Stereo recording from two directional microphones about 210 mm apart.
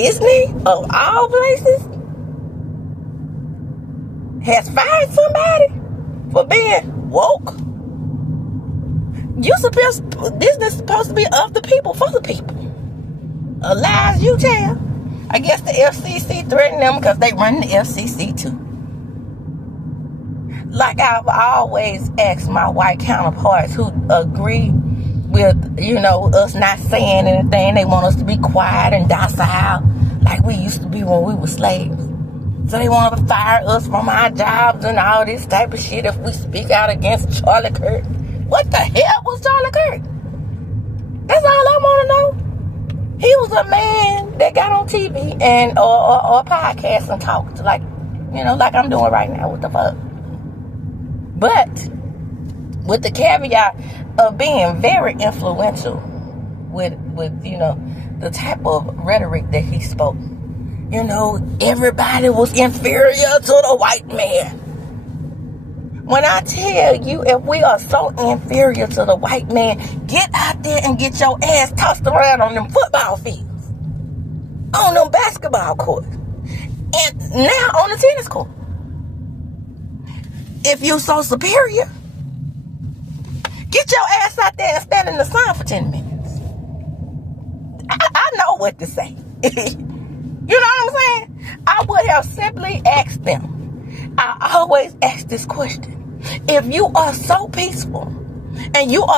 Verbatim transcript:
Disney, of all places, has fired somebody for being woke. You supposed Disney is supposed to be of the people, for the people. A lies you tell. I guess the F C C threatened them because they run the F C C too. Like I've always asked my white counterparts who agree with, you know, us not saying anything. They want us to be quiet and docile like we used to be when we were slaves. So they want to fire us from our jobs and all this type of shit if we speak out against Charlie Kirk. What the hell was Charlie Kirk? That's all I want to know. He was a man that got on T V and or, or, or podcast and talked like, you know, like I'm doing right now. What the fuck? But with the caveat of being very influential with, with, you know, the type of rhetoric that he spoke. You know, everybody was inferior to the white man. When I tell you, if we are so inferior to the white man, get out there and get your ass tossed around on them football fields, on them basketball courts, and now on the tennis court. If you're so superior, get your ass out there and stand in the sun for ten minutes. I, I know what to say. You know what I'm saying? I would have simply asked them. I always ask this question. If you are so peaceful and you are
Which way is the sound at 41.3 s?
10° left (ahead or behind).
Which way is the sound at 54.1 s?
5° left (ahead or behind).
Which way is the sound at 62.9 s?
10° left (ahead or behind).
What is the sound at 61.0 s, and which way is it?
Speech, 10° left (ahead or behind).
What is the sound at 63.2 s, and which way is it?
Speech, 25° left (ahead or behind).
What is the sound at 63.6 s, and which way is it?
Speech, 10° left (ahead or behind).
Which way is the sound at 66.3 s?
10° left (ahead or behind).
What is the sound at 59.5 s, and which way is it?
Vehicle, 10° left (ahead or behind).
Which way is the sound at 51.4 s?
10° left (ahead or behind).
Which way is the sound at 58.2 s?
10° left (ahead or behind).